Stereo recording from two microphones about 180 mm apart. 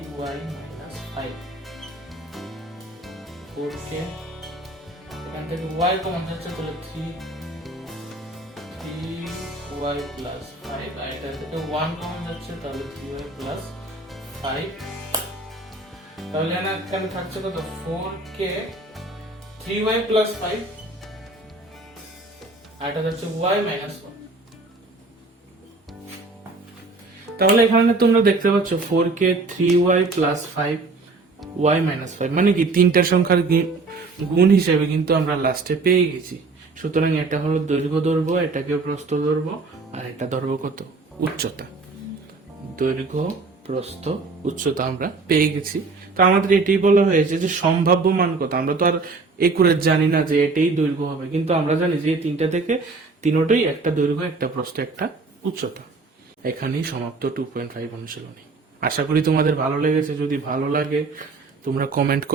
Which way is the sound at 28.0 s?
50° right (ahead or behind).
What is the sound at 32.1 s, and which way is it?
Speech, 45° right (ahead or behind).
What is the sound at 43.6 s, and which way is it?
A man's voice, 35° right (ahead or behind).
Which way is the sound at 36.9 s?
45° right (ahead or behind).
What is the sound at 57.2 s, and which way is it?
A man's voice, 55° right (ahead or behind).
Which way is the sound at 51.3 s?
35° right (ahead or behind).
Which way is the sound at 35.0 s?
55° right (ahead or behind).